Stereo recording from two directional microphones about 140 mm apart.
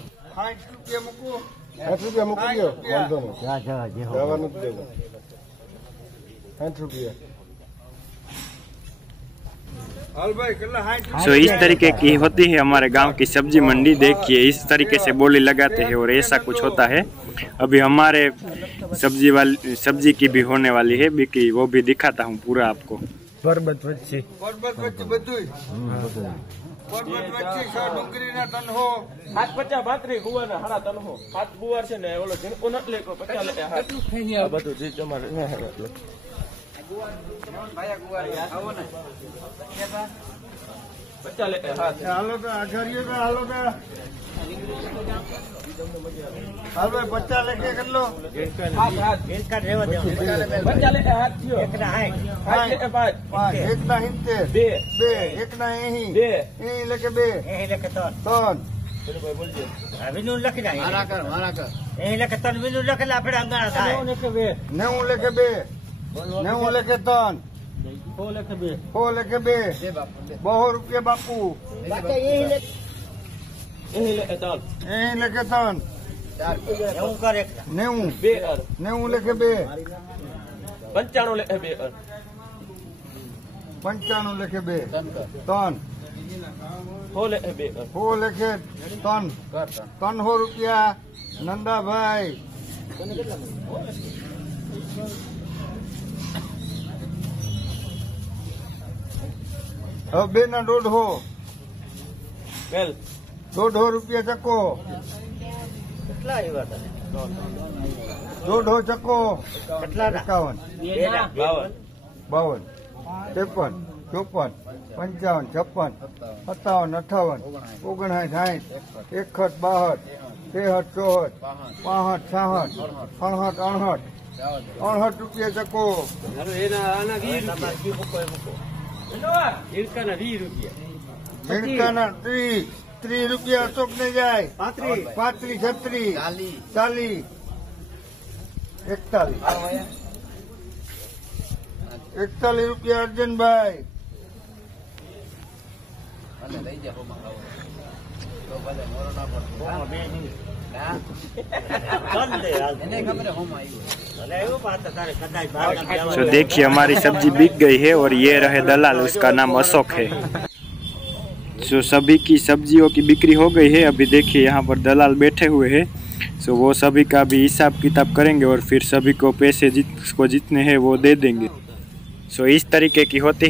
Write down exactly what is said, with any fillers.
साठ रुपया मुको साठ रुपया मुको दियो वांधो नहीं जा जा जे हो दवा નથી દેવું साठ रुपया सो इस तरीके की होती है हमारे गांव की सब्जी मंडी। देखिए इस तरीके से बोली लगाते हैं और ऐसा कुछ होता है। अभी हमारे सब्जी वाली सब्जी की भी होने वाली है बिक्री, वो भी दिखाता हूँ पूरा आपको। पर्वत वच्चे पर्वत वच्चे બધું पर्वत वच्चे સો ડુંગળીના ટન હો સાત પચાસ બાત્રી ગુવાના હારા ટન હો સાત ગુવાર છે ને ઓલો જીનકો નટ લેકો પચાસ લે હા એટલું થઈ ગયા બધું જે તમારે એટલે ગુવાર ભાઈ ગુવાર આવો ને પચાસ લે હા હાલો તો આઘારીઓ તો હાલો તો હાલ ભાઈ પચાસ લે કે કેટલો હા હા એક કા રેવા દે પચાસ લે હાથ થયો એક ના હાઈ એક પાંચ એક ના સિત્તેર બે બે એક ના એહી બે એહી લે કે બે એહી લે કે ત્રણ ત્રણ ચલો ભાઈ બોલજો આ વિનુ લખી દે મારા કર મારા કર એહી લે કે ત્રણ વિનુ લખેલા આપણે અંગાણા થાય નવ લે કે બે નવ લે કે બે નવ લે કે ત્રણ સો લે કે બે સો લે કે બે બહુ રૂપિયા બાપુ બાકી એહી લે એહી લે કે ત્રણ એહી લે કે ત્રણ નેવું કરે નેવું બે અર નેવું લે કે બે પંચાણું લે બે અર પંચાણું લે કે બે ત્રણ સો લે બે અર સો લે કે ત્રણ ત્રણ સો રૂપિયા નંદાભાઈ હવે બે ના દોઢો બેલ દોઢો રૂપિયા ચક્કો કેટલા આવ્યા હતા દોઢો ચક્કો કેટલા એકાવન બાવન બાવન ત્રેપન ચોપન પંચાવન છપ્પન સત્તાવન અઠાવન ઓગણસાઠ સાઠ એકસઠ બાસઠ ત્રેસઠ ચોસઠ પાસઠ છાસઠ અડસઠ અડસઠ અડસઠ રૂપિયા ચક્કો ઝીણકાના વીસ રૂપિયા ઝીણકાના ત્રીસ ત્રીસ રૂપિયા અશોક ને જાય પાંત્રીસ પાંત્રીસ છત્રીસ ચાલીસ એકતાલીસ એકતાલીસ રૂપિયા અર્જનભાઈ तो देखिए हमारी सब्जी बिक गई है और ये रहे दलाल, उसका नाम अशोक है। सो सभी की सब्जियों की बिक्री हो गई है। अभी देखिए यहाँ पर दलाल बैठे हुए हैं। सो वो सभी का भी हिसाब किताब करेंगे और फिर सभी को पैसे जिसको जितने हैं वो दे देंगे। सो इस तरीके की होती है।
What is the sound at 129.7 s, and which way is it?
Speech, 5° left (ahead or behind).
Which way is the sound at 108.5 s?
20° left (ahead or behind).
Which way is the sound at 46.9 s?
15° left (ahead or behind).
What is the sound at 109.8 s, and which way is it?
Speech, 5° left (ahead or behind).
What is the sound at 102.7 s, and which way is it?
Speech, 15° left (ahead or behind).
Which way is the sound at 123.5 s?
15° left (ahead or behind).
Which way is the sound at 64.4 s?
20° left (ahead or behind).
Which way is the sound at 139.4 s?
20° right (ahead or behind).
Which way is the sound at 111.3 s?
15° left (ahead or behind).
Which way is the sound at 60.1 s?
10° left (ahead or behind).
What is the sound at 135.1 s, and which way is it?
A man's voice, 10° left (ahead or behind).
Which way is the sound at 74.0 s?
10° left (ahead or behind).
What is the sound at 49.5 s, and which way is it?
Speech, 20° left (ahead or behind).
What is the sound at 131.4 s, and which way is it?
A man's voice, 10° left (ahead or behind).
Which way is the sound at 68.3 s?
15° left (ahead or behind).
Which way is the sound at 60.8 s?
20° right (ahead or behind).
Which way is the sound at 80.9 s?
20° left (ahead or behind).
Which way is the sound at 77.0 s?
20° left (ahead or behind).